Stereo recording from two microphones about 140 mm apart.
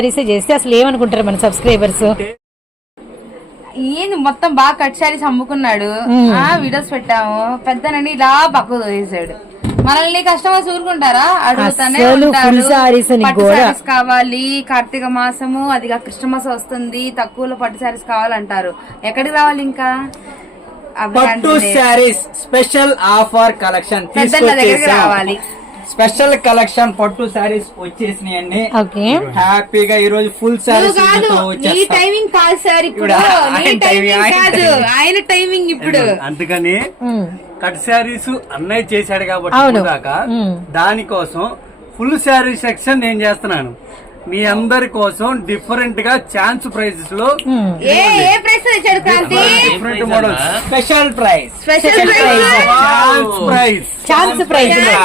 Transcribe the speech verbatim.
చేస్తే అసలు ఏమనుకుంటారు మన సబ్స్క్రైబర్స్? ఏంది మొత్తం బాగా కట్ శారీస్ అమ్ముకున్నాడు, వీడియోస్ పెట్టాము, పెద్దనండి ఇలా పక్కకు తోసేసాడు. మనల్ని కస్టమర్స్ ఊరుకుంటారా? అడుగుతానే పట్టు శారీస్ కావాలి, కార్తీక మాసము అది క్రిస్టమస్ వస్తుంది, తక్కువలో పట్టు శారీస్ కావాలంటారు. ఎక్కడికి రావాలి ఇంకా? పట్టు శారీస్ స్పెషల్ ఆఫర్ కలెక్షన్ దగ్గరికి రావాలి. స్పెషల్ కలెక్షన్ పట్టు శారీస్ వచ్చేసినాయండి. హ్యాపీగా ఈ రోజు full saris timing call sir ఇప్పుడు ఆయన టైమింగ్ ఇప్పుడు అందుకని కట్ శారీస్ అన్నయ్య చేశాడు కాబట్టి దాకా దానికోసం ఫుల్ శారీ సెక్షన్ నేను చేస్తున్నాను. మీ అందరి కోసం డిఫరెంట్ గా ఛాన్స్ ప్రైజెస్ లో different model special price special price chance price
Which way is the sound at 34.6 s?
65° right (ahead or behind).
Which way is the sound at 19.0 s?
10° left (ahead or behind).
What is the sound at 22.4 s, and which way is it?
Speech, 35° left (ahead or behind).